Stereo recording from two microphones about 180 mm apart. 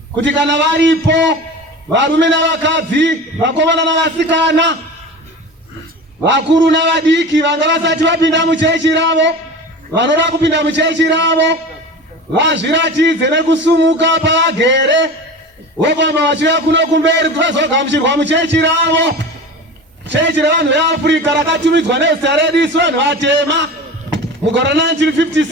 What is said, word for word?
kuti kana varipo varume navakadzi, vakomana navasikana, vakuru navadiki vanga vasati vapinda muchechi ravo, vanoda kupinda muchechi ravo, vazviratidze nekusumuka pavagere, vobva vachiuya kuno kumberi kuti vazogamuchirwa muchechi ravo. Chechi revanhu veAfrica rakatumidzwa nezita redu isu vanhu vatema mugore nineteen fifty-seven.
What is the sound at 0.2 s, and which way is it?
A man's voice, 80° right.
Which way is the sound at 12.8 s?
75° right (ahead or behind).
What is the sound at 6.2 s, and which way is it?
A man's voice, 80° right.